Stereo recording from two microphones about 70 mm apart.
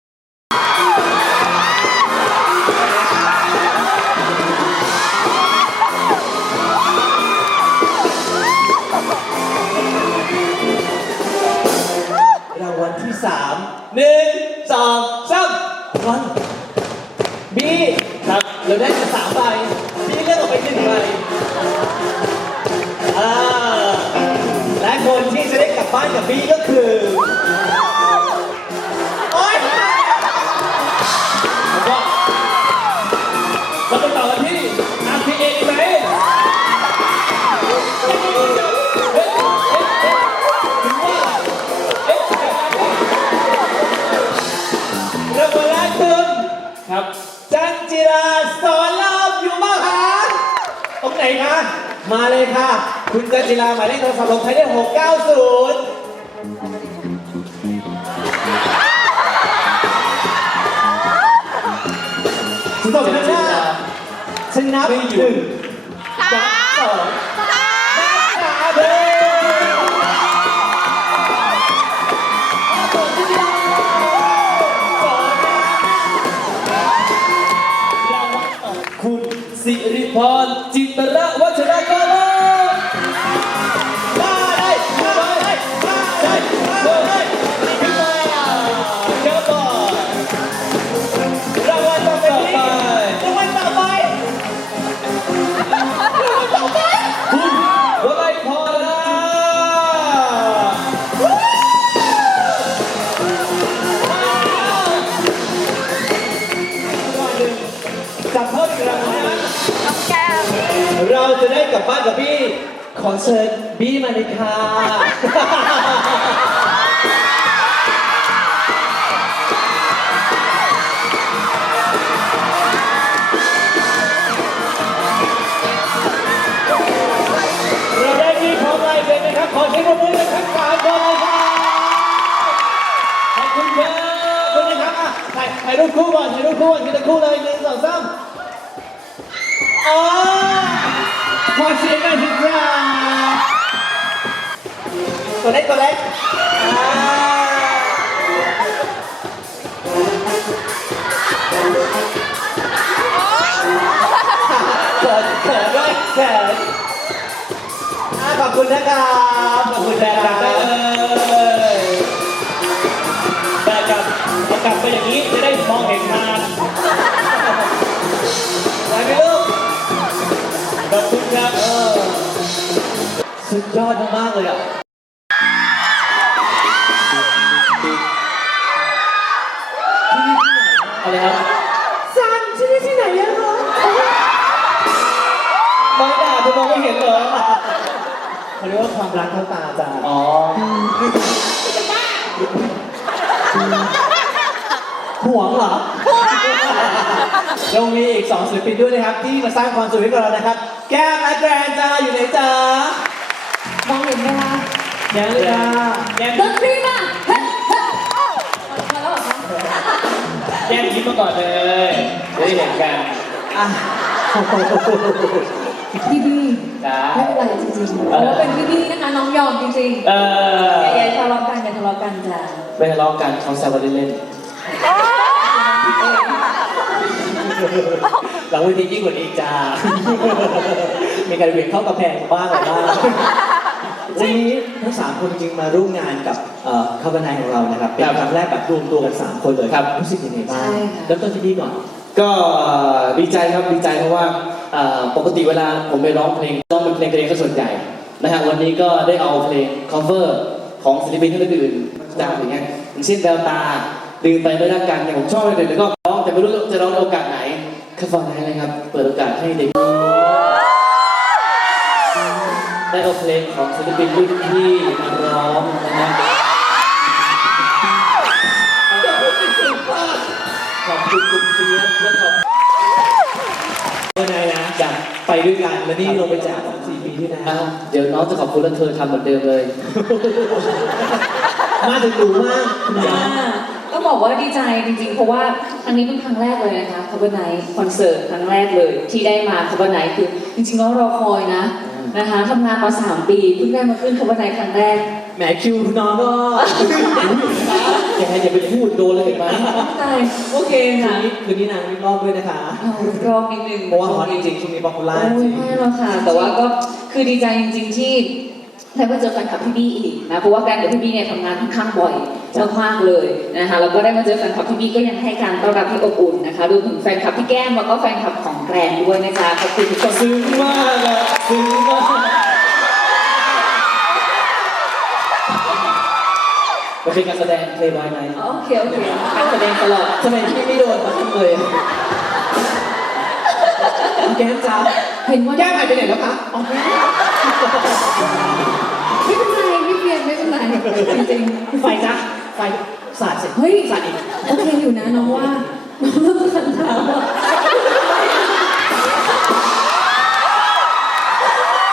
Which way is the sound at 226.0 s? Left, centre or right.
Left.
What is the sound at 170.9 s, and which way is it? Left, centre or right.
Speech, centre.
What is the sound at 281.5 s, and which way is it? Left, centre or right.
A woman's voice, centre.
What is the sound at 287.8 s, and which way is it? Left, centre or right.
A woman's voice, centre.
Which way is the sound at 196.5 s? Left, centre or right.
Centre.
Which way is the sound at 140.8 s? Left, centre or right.
Centre.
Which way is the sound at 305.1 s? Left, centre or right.
Centre.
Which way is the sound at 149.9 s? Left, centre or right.
Centre.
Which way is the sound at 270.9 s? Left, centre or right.
Centre.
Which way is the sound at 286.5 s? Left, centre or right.
Centre.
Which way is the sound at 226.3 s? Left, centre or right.
Centre.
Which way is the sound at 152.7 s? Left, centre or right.
Centre.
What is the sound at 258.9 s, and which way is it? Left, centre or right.
A man's voice, centre.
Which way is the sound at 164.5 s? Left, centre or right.
Centre.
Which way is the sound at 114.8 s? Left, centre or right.
Centre.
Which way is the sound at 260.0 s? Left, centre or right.
Centre.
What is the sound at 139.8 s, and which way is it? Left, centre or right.
Music, centre.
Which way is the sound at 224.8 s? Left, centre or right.
Centre.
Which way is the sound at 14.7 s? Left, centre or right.
Centre.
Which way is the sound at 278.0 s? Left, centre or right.
Centre.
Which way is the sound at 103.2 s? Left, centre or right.
Centre.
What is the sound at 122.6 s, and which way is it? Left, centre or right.
Music, centre.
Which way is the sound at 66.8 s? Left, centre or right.
Centre.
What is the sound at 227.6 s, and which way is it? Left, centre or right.
Speech, centre.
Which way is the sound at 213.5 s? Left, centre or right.
Centre.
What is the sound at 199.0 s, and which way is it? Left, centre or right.
A man's voice, centre.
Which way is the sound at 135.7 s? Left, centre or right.
Centre.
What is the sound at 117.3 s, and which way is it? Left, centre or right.
Music, centre.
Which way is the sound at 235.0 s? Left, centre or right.
Centre.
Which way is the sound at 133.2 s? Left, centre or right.
Centre.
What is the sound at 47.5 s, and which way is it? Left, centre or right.
Singing, centre.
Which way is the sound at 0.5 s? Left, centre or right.
Centre.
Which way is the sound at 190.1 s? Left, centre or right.
Centre.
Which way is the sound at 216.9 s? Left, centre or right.
Centre.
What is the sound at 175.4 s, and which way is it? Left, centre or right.
Music, centre.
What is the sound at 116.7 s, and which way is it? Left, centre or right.
Crowd, centre.